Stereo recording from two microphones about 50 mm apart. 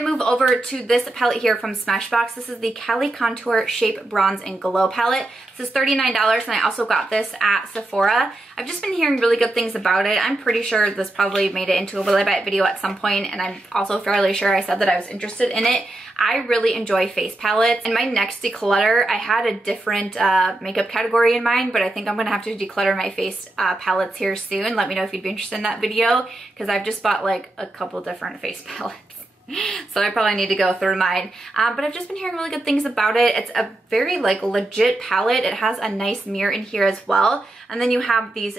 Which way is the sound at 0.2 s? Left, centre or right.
Centre.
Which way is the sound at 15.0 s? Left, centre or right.
Left.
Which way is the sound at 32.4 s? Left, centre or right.
Centre.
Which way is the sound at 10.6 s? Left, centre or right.
Centre.